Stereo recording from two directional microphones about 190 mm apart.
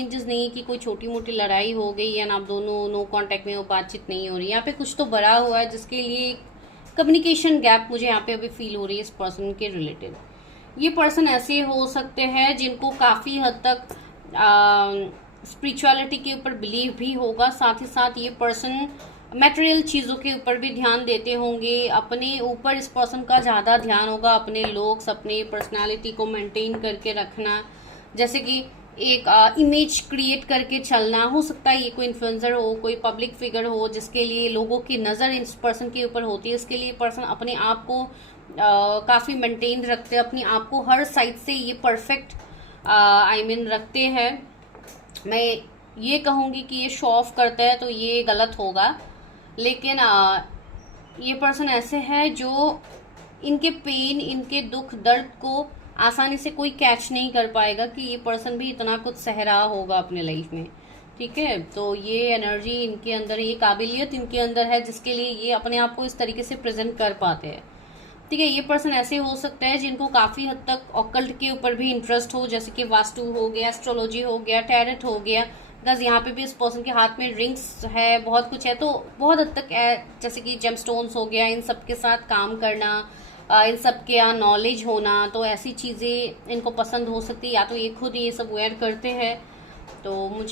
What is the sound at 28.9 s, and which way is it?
Speech, 40° left (ahead or behind).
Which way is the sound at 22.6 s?
40° left (ahead or behind).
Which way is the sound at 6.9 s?
35° left (ahead or behind).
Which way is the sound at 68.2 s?
35° left (ahead or behind).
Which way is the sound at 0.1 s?
40° left (ahead or behind).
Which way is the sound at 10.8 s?
35° left (ahead or behind).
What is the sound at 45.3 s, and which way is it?
A woman's voice, 45° left (ahead or behind).